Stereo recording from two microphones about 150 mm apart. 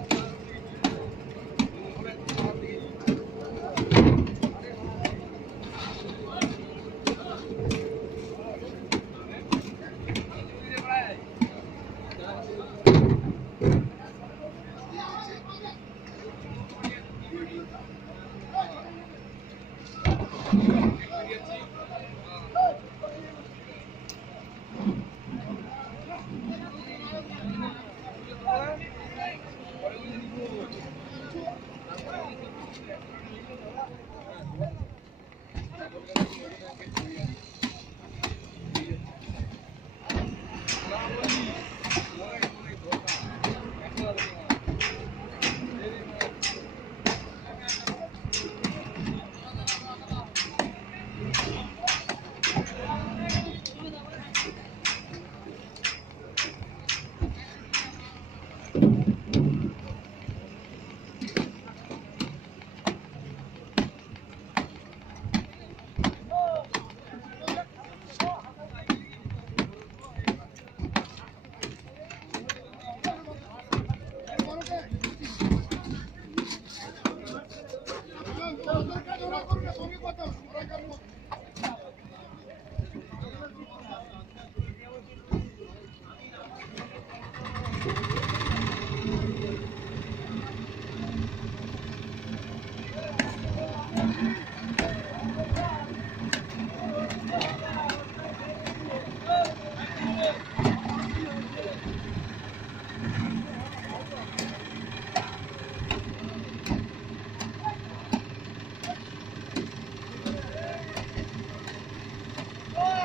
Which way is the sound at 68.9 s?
10° right (ahead or behind).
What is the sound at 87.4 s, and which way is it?
Vehicle, 10° left (ahead or behind).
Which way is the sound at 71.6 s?
15° right (ahead or behind).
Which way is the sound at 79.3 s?
10° left (ahead or behind).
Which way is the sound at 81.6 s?
25° right (ahead or behind).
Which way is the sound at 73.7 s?
25° right (ahead or behind).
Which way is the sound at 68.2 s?
5° right (ahead or behind).